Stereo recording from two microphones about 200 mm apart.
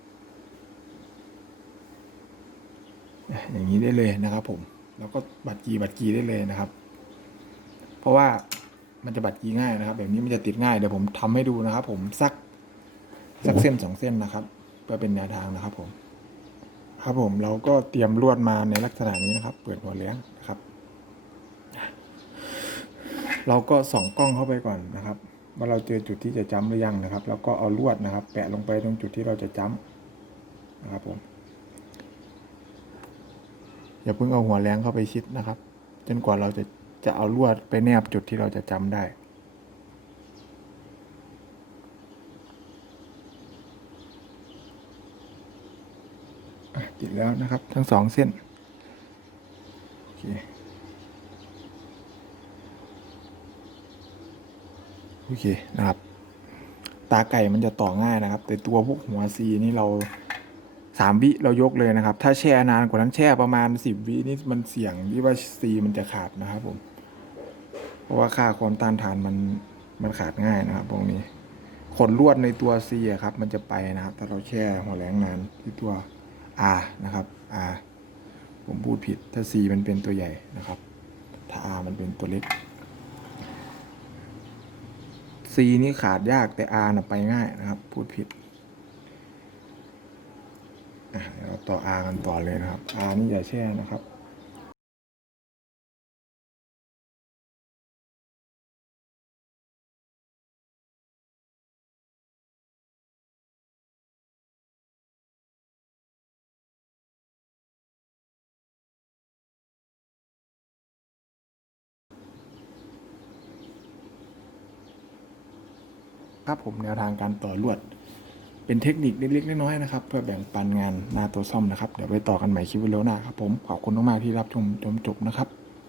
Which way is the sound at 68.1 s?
55° right (ahead or behind).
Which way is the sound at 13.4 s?
40° right (ahead or behind).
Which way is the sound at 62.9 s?
50° right (ahead or behind).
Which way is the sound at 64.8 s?
45° right (ahead or behind).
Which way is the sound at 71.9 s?
55° right (ahead or behind).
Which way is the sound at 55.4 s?
50° right (ahead or behind).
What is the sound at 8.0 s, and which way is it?
Speech, 50° right (ahead or behind).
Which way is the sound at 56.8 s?
35° right (ahead or behind).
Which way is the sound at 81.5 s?
35° right (ahead or behind).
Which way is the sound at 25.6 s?
40° right (ahead or behind).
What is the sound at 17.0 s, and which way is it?
Speech, 30° right (ahead or behind).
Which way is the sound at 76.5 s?
45° right (ahead or behind).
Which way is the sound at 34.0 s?
40° right (ahead or behind).